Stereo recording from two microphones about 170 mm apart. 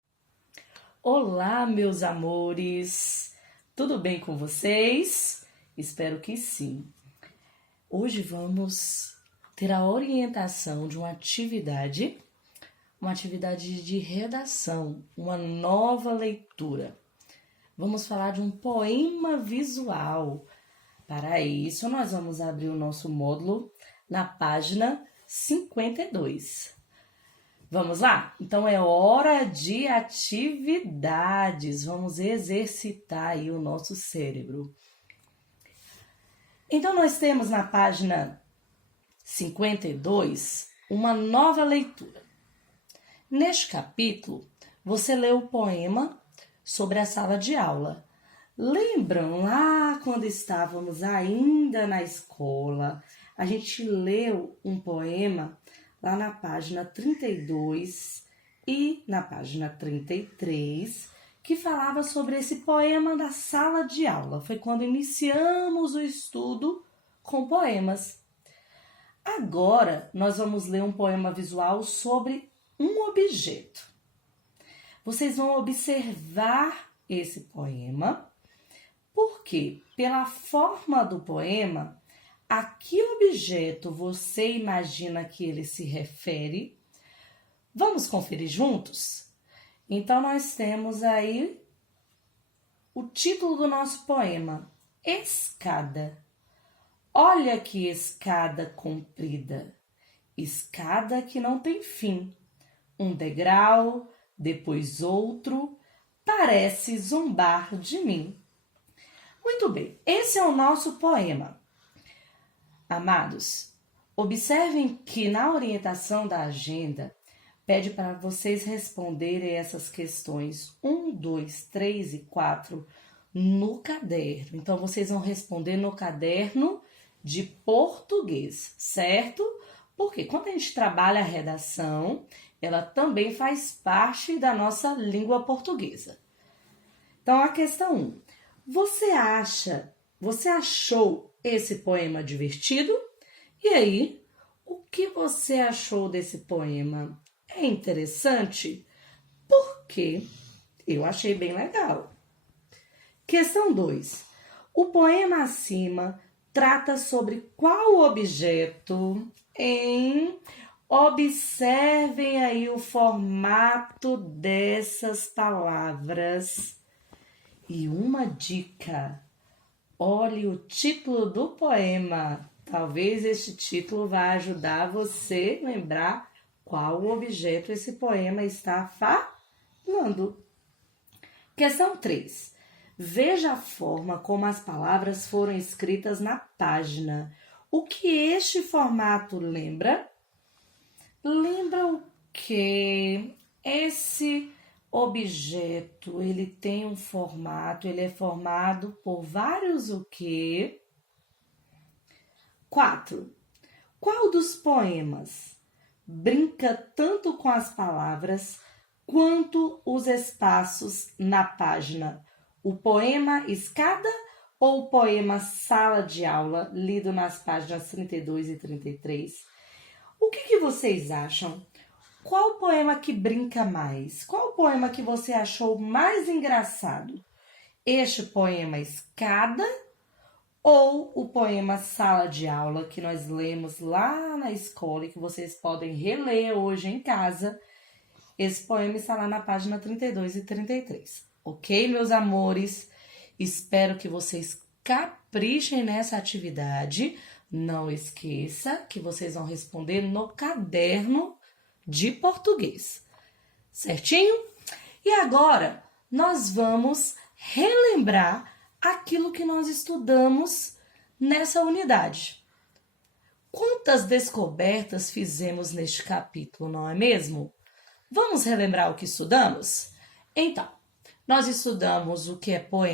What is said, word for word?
Olá, meus amores! Tudo bem com vocês? Espero que sim. Hoje vamos ter a orientação de uma atividade, uma atividade de redação, uma nova leitura. Vamos falar de um poema visual. Para isso, nós vamos abrir o nosso módulo na página cinquenta e dois. Vamos lá? Então, é hora de atividades. Vamos exercitar aí o nosso cérebro. Então, nós temos na página cinquenta e dois uma nova leitura. Neste capítulo, você lê o poema sobre a sala de aula. Lembram lá quando estávamos ainda na escola, a gente leu um poema lá na página trinta e dois e na página trinta e três, que falava sobre esse poema da sala de aula. Foi quando iniciamos o estudo com poemas. Agora, nós vamos ler um poema visual sobre um objeto. Vocês vão observar esse poema, porque pela forma do poema, a que objeto você imagina que ele se refere? Vamos conferir juntos? Então, nós temos aí o título do nosso poema, Escada. Olha que escada comprida, escada que não tem fim. Um degrau, depois outro, parece zombar de mim. Muito bem, esse é o nosso poema. Amados, observem que na orientação da agenda, pede para vocês responderem essas questões um, dois, três e quatro no caderno. Então, vocês vão responder no caderno de português, certo? Porque quando a gente trabalha a redação, ela também faz parte da nossa língua portuguesa. Então, a questão um. Você acha, você achou esse poema divertido? E aí, o que você achou desse poema? É interessante? Porque eu achei bem legal. Questão dois. O poema acima trata sobre qual objeto? Em... Observem aí o formato dessas palavras. E uma dica. Olhe o título do poema. Talvez este título vá ajudar você a lembrar qual objeto esse poema está falando. Questão três. Veja a forma como as palavras foram escritas na página. O que este formato lembra? Lembra o que? Esse objeto, ele tem um formato, ele é formado por vários o quê? quatro. Qual dos poemas brinca tanto com as palavras quanto os espaços na página? O poema Escada ou o poema Sala de Aula, lido nas páginas trinta e dois e trinta e três? O que, que vocês acham? Qual poema que brinca mais? Qual poema que você achou mais engraçado? Este poema Escada ou o poema Sala de Aula, que nós lemos lá na escola e que vocês podem reler hoje em casa? Esse poema está lá na página trinta e dois e trinta e três. Ok, meus amores? Espero que vocês caprichem nessa atividade. Não esqueça que vocês vão responder no caderno de português, certinho? E agora, nós vamos relembrar aquilo que nós estudamos nessa unidade. Quantas descobertas fizemos neste capítulo, não é mesmo? Vamos relembrar o que estudamos? Então, nós estudamos o que é poema.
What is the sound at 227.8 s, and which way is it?
Speech, 60° left (ahead or behind).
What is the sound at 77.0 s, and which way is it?
Speech, 65° left (ahead or behind).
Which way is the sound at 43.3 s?
55° left (ahead or behind).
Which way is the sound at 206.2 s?
60° left (ahead or behind).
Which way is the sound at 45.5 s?
55° left (ahead or behind).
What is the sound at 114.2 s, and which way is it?
Speech, 60° left (ahead or behind).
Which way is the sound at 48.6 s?
65° left (ahead or behind).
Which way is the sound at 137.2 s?
60° left (ahead or behind).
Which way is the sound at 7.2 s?
60° left (ahead or behind).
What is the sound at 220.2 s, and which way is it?
Speech, 60° left (ahead or behind).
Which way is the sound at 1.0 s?
55° left (ahead or behind).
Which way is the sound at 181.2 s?
60° left (ahead or behind).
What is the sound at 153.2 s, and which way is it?
A woman's voice, 60° left (ahead or behind).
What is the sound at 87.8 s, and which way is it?
Speech, 55° left (ahead or behind).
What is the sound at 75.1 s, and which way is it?
Speech, 55° left (ahead or behind).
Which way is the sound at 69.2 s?
55° left (ahead or behind).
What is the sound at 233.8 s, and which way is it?
Speech, 50° left (ahead or behind).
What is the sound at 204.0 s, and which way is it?
Speech, 60° left (ahead or behind).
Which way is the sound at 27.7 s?
55° left (ahead or behind).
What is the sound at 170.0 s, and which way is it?
Speech, 55° left (ahead or behind).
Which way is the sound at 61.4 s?
55° left (ahead or behind).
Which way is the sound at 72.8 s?
55° left (ahead or behind).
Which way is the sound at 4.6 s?
60° left (ahead or behind).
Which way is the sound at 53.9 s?
60° left (ahead or behind).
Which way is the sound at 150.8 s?
60° left (ahead or behind).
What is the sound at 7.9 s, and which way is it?
A woman's voice, 55° left (ahead or behind).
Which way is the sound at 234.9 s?
60° left (ahead or behind).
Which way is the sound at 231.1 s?
60° left (ahead or behind).